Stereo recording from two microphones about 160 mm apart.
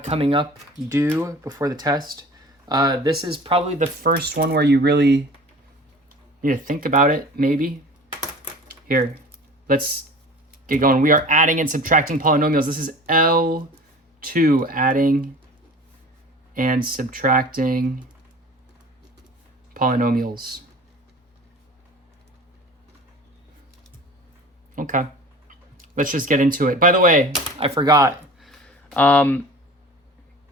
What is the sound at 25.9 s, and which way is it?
Speech, 60° right (ahead or behind).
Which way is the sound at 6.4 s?
60° right (ahead or behind).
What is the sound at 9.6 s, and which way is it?
Speech, 70° right (ahead or behind).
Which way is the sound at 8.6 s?
60° right (ahead or behind).